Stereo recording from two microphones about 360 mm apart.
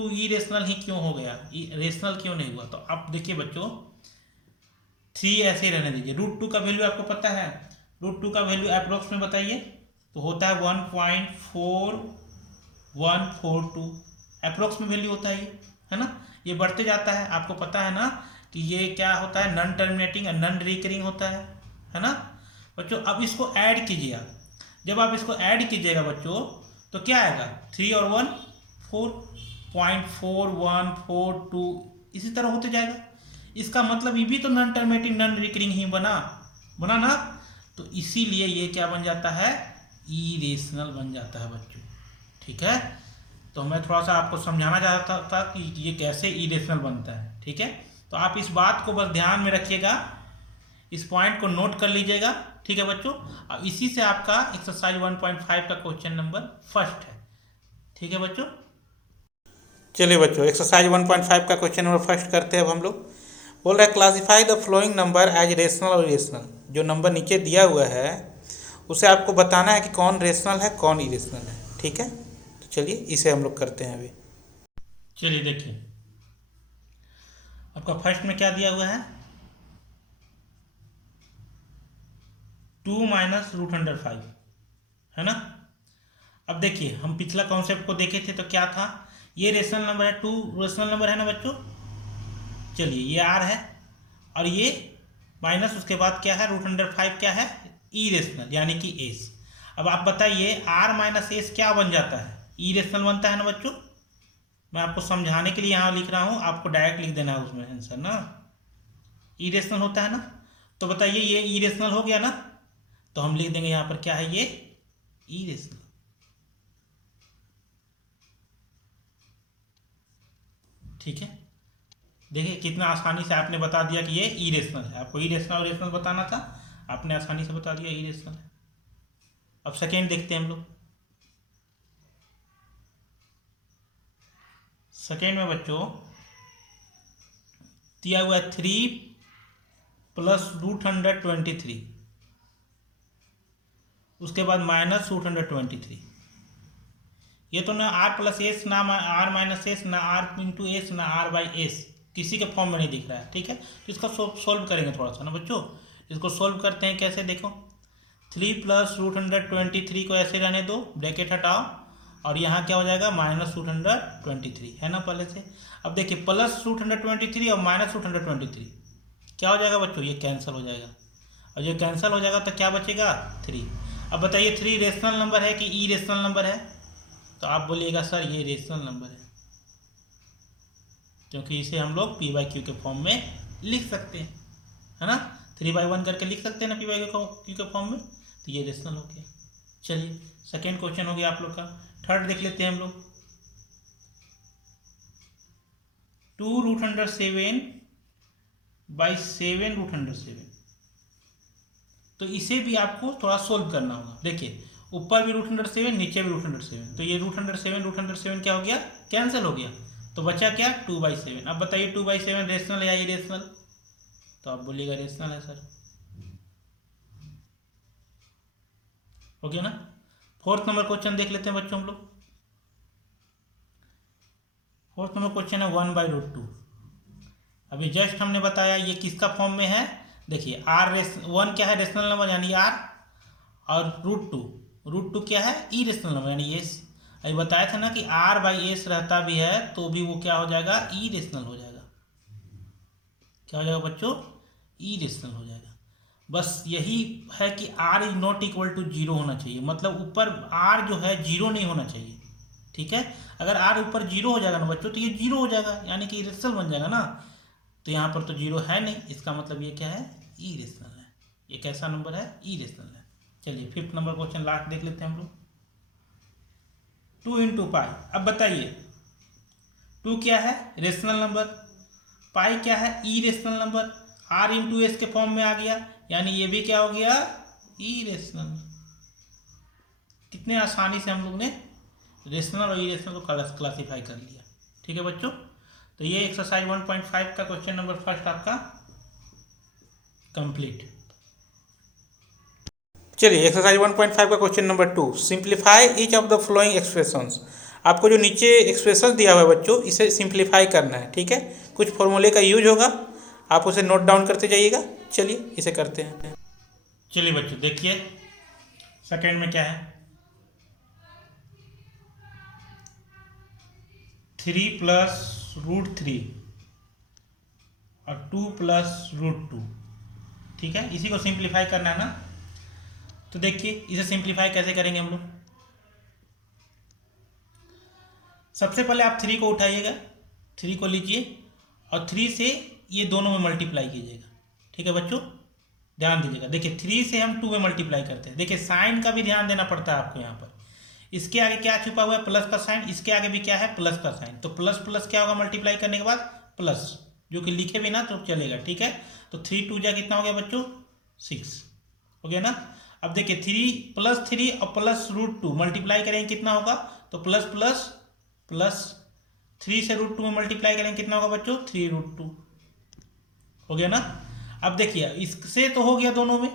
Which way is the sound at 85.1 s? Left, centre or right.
Centre.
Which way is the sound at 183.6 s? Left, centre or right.
Centre.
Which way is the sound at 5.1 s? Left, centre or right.
Centre.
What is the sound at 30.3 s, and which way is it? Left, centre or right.
Speech, centre.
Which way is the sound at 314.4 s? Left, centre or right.
Centre.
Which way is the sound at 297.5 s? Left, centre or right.
Centre.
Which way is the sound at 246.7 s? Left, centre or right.
Centre.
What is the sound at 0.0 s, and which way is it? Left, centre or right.
Speech, centre.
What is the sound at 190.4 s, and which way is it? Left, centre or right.
A man's voice, centre.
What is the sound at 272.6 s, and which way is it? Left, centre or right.
Speech, centre.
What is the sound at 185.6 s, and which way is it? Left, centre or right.
A man's voice, centre.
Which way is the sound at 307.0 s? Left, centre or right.
Centre.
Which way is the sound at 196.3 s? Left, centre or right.
Centre.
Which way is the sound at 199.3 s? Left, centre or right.
Centre.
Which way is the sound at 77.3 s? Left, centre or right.
Centre.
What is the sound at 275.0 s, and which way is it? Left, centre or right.
A man's voice, centre.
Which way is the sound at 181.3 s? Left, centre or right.
Centre.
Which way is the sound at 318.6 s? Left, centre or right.
Centre.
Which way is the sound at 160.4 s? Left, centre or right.
Centre.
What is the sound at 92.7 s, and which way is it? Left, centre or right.
A man's voice, centre.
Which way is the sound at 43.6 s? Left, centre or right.
Centre.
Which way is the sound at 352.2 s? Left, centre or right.
Centre.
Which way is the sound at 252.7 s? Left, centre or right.
Centre.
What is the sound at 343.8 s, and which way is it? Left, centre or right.
A man's voice, centre.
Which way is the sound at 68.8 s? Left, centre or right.
Centre.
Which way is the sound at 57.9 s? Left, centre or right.
Centre.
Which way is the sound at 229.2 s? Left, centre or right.
Centre.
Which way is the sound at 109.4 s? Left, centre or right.
Centre.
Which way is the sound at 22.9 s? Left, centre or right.
Centre.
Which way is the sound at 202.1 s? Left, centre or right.
Centre.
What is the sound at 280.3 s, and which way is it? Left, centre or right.
Speech, centre.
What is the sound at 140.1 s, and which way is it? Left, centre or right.
A man's voice, centre.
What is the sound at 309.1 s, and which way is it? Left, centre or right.
Speech, centre.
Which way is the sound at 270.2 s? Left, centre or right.
Centre.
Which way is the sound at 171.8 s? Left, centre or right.
Centre.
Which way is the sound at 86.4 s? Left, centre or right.
Centre.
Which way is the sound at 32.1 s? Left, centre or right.
Centre.